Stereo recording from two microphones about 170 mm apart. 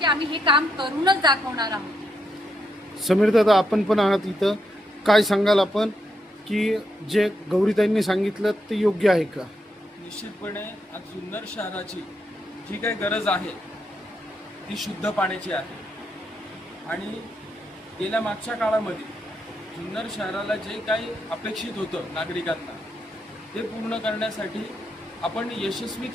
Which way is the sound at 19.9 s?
Centre (ahead or behind).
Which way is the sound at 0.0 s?
30° right (ahead or behind).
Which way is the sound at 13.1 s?
10° left (ahead or behind).